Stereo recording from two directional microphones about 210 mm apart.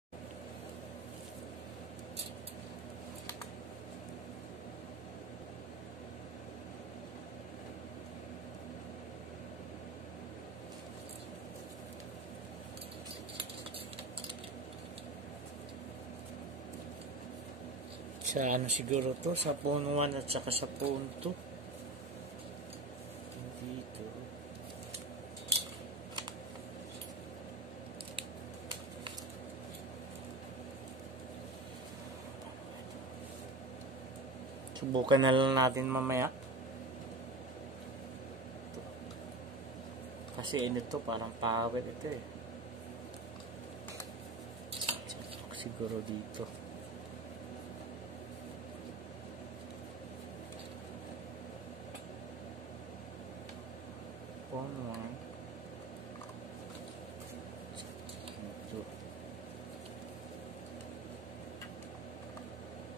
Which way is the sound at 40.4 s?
20° right (ahead or behind).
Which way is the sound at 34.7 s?
20° right (ahead or behind).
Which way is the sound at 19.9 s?
30° right (ahead or behind).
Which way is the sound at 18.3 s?
35° right (ahead or behind).